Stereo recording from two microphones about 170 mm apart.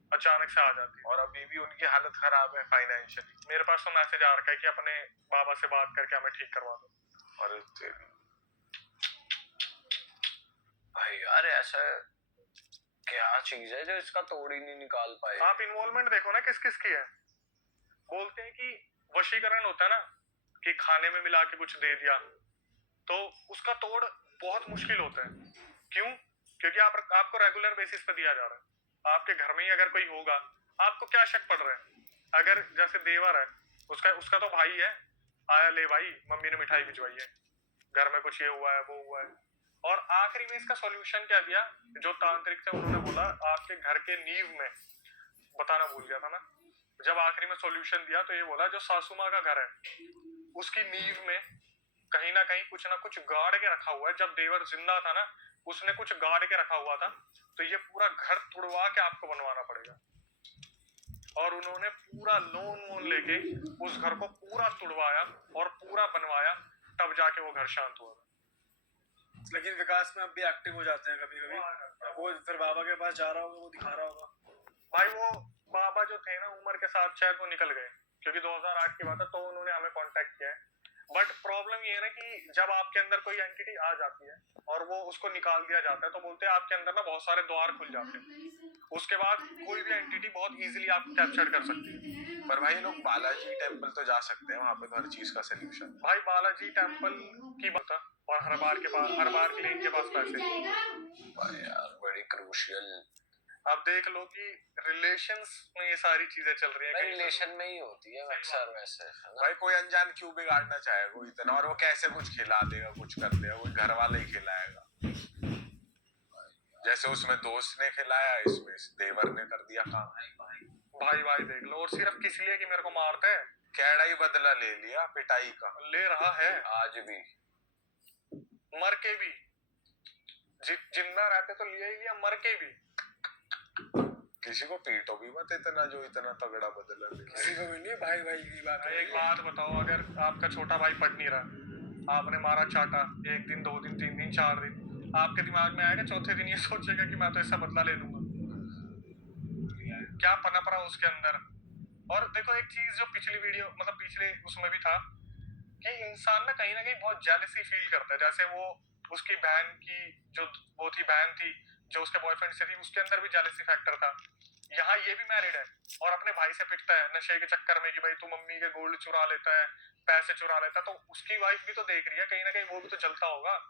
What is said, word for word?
अचानक से आ जाती है। और अभी भी उनकी हालत खराब है फाइनेंशियली। मेरे पास तो मैसेज आ रखा है कि अपने बाबा से बात करके हमें ठीक करवा दो। अरे तेरी भाई यार, ऐसा क्या चीज है जो इसका तोड़ ही नहीं निकाल पाए? आप इन्वॉल्वमेंट देखो ना किस किस की है। बोलते हैं कि वशीकरण होता है ना, कि खाने में मिला के कुछ दे दिया, तो उसका तोड़ बहुत मुश्किल होता है। क्यों? क्योंकि आप आपको रेगुलर बेसिस पे दिया जा रहा है। आपके घर में ही अगर कोई होगा, आपको क्या शक पड़ रहा है? अगर जैसे देवर है, उसका उसका तो भाई है, आया ले भाई मम्मी ने मिठाई भिजवाई है, घर में कुछ ये हुआ है वो हुआ है। और आखिरी में इसका सॉल्यूशन क्या दिया? जो तांत्रिक थे उन्होंने बोला आपके घर के नींव में, बताना भूल गया था ना, जब आखिरी में सॉल्यूशन दिया तो ये बोला जो सासू माँ का घर है उसकी नींव में कहीं ना कहीं कुछ ना कुछ गाड़ के रखा हुआ है। जब देवर जिंदा था ना, उसने कुछ गाड़ के रखा हुआ था, तो ये पूरा घर तुड़वा के आपको बनवाना पड़ेगा। और उन्होंने पूरा लोन वोन लेके उस घर को पूरा तुड़वाया और पूरा बनवाया, तब जाके वो घर शांत हुआ। लेकिन विकास में अब भी एक्टिव हो जाते हैं कभी कभी। वो फिर बाबा के पास जा रहा होगा, वो दिखा रहा होगा। भाई वो बाबा जो थे ना, उम्र के साथ शायद वो निकल गए, क्योंकि दो हज़ार आठ की बात है, तो उन्होंने हमें कांटेक्ट किया है। बट प्रॉब्लम ये है ना कि जब आपके अंदर कोई एंटिटी आ जाती है और वो उसको निकाल दिया जाता है, तो बोलते हैं आपके अंदर ना बहुत सारे द्वार खुल जाते हैं। उसके बाद कोई भी एंटिटी बहुत इजीली आपको कैप्चर कर सकती है। पर भाई लोग बालाजी टेम्पल तो जा सकते हैं, वहाँ पे हर चीज का सलूशन। भाई बालाजी टेम्पल की बात है, और हर बार के पास हर बार के लिए इनके पास पैसे। भाई यार बड़ी क्रूशियल। अब देख लो कि रिलेशंस में ये सारी चीजें चल रही हैं, रिलेशन में ही होती है अक्सर वैसे। भाई कोई अनजान क्यों बिगाड़ना चाहेगा वो इतना, और वो कैसे कुछ खिला देगा, कुछ कर देगा, कोई घर वाला ही खिलाएगा। जैसे उसमें दोस्त ने खिलाया, इसमें इस देवर ने कर दिया काम। भाई भाई देख लो, और सिर्फ किस लिए कि मेरे को मारते हैं, कैड़ा ही बदला ले लिया, पिटाई का ले रहा है आज भी, मर के भी। जिंदा रहते तो लिया ही लिया, मर के भी। किसी को पीटो भी मत इतना जो इतना तगड़ा बदला ले। किसी को भी नहीं। भाई भाई की बात है। एक बात बताओ, अगर आपका छोटा भाई पढ़ नहीं रहा, आपने मारा चाटा, एक दिन दो दिन तीन दिन चार दिन, आपके दिमाग में आएगा चौथे दिन ये सोचेगा कि मैं तो इसका बदला ले लूंगा? क्या पनप रहा उसके अंदर। और देखो एक चीज जो पिछली वीडियो मतलब पिछले उसमें भी था कि इंसान ना कहीं ना कहीं बहुत जेलसी फील करता है। जैसे वो उसकी बहन की जो वो थी बहन थी जो उसके बॉयफ्रेंड से थी, उसके अंदर भी जेलसी फैक्टर था। यहाँ ये भी मैरिड है और अपने भाई से पिटता है नशे के चक्कर में कि भाई तू मम्मी के गोल्ड चुरा लेता है, पैसे चुरा लेता है, तो उसकी वाइफ भी तो देख रही है, कहीं ना कहीं वो भी तो जलता होगा।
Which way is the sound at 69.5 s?
70° right (ahead or behind).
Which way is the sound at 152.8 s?
65° right (ahead or behind).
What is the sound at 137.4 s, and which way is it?
A man's voice, 65° right (ahead or behind).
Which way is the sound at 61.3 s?
65° right (ahead or behind).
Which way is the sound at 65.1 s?
65° right (ahead or behind).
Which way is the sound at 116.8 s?
65° right (ahead or behind).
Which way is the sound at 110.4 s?
65° right (ahead or behind).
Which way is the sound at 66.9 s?
70° right (ahead or behind).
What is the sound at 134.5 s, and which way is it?
A man's voice, 65° right (ahead or behind).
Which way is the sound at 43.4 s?
60° right (ahead or behind).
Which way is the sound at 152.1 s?
70° right (ahead or behind).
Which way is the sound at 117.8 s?
55° right (ahead or behind).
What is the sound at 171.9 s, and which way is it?
A man's voice, 55° right (ahead or behind).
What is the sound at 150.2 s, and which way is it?
A man's voice, 70° right (ahead or behind).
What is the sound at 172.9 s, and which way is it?
A man's voice, 65° right (ahead or behind).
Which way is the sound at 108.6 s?
60° right (ahead or behind).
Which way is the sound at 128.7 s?
65° right (ahead or behind).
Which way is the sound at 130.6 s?
65° right (ahead or behind).